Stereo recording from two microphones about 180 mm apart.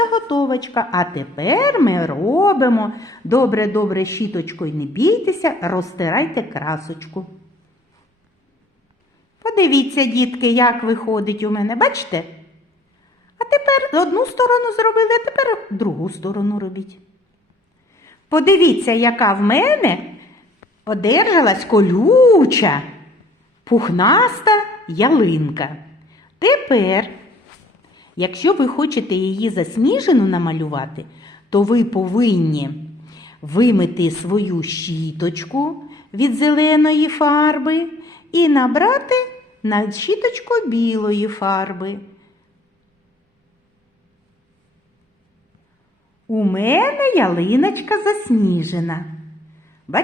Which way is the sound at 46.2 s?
10° left (ahead or behind).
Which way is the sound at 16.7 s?
20° left (ahead or behind).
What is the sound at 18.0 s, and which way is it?
A woman's voice, 15° left (ahead or behind).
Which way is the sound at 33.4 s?
20° left (ahead or behind).